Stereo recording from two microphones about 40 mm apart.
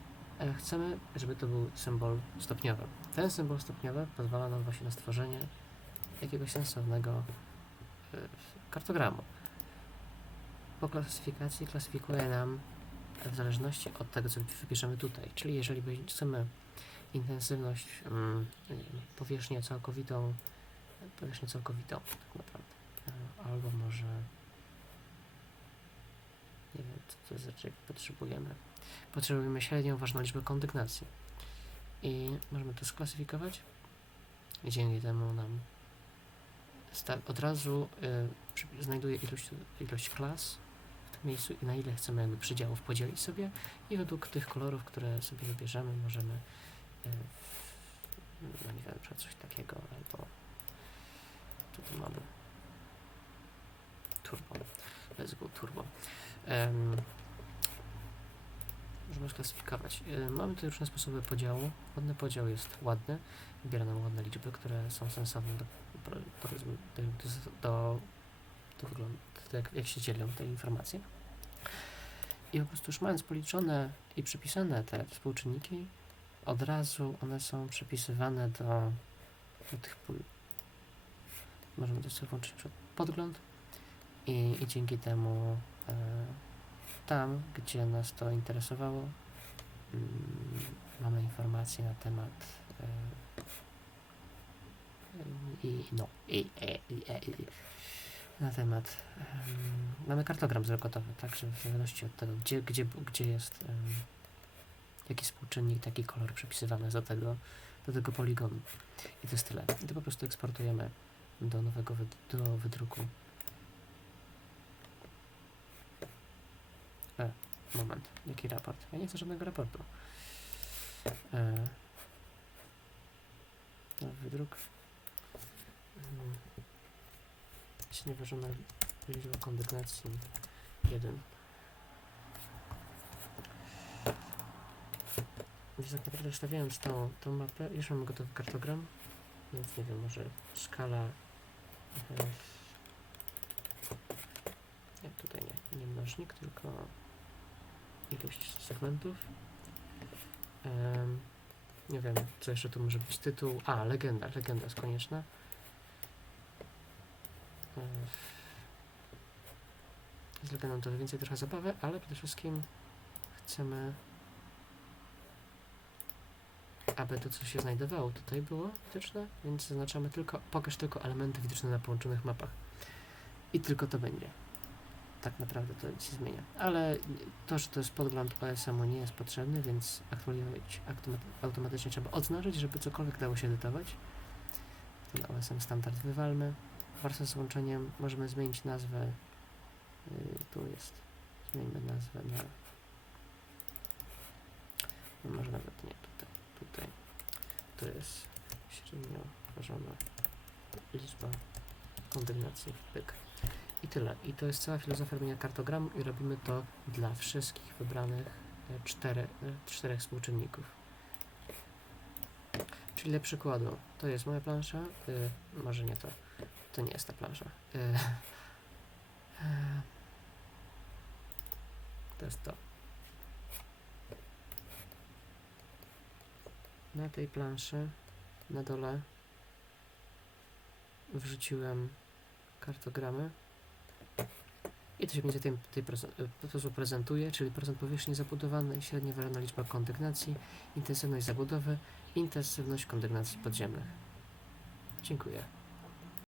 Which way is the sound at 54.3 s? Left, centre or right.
Left.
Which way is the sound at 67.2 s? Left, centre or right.
Centre.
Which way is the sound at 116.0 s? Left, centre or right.
Left.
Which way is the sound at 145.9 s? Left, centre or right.
Centre.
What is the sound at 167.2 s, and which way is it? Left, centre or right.
Speech, centre.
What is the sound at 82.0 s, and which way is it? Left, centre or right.
Speech, centre.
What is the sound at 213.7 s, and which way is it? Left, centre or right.
Speech, centre.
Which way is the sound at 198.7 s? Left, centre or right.
Centre.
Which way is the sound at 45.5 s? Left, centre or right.
Centre.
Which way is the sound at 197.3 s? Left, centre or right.
Centre.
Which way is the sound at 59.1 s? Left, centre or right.
Centre.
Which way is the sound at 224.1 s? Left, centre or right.
Left.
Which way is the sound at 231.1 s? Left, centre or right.
Centre.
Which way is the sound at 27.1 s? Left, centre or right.
Centre.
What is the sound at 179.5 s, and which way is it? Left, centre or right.
Speech, left.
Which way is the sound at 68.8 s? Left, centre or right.
Centre.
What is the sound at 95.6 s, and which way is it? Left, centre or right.
Speech, centre.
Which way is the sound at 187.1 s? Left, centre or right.
Centre.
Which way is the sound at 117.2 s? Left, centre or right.
Centre.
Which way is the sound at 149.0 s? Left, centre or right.
Centre.